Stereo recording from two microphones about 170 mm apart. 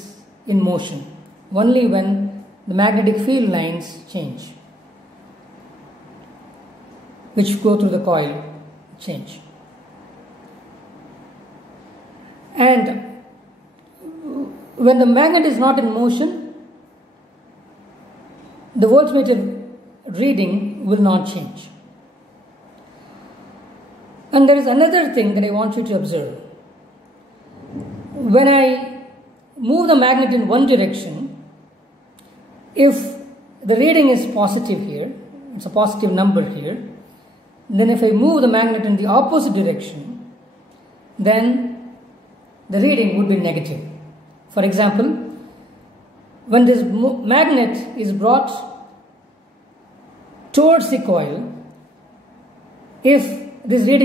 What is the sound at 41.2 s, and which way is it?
Speech, 30° right (ahead or behind).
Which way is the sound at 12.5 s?
35° right (ahead or behind).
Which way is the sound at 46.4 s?
30° right (ahead or behind).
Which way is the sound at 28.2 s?
35° right (ahead or behind).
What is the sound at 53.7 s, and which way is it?
A man's voice, 30° right (ahead or behind).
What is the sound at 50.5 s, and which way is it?
Speech, 35° right (ahead or behind).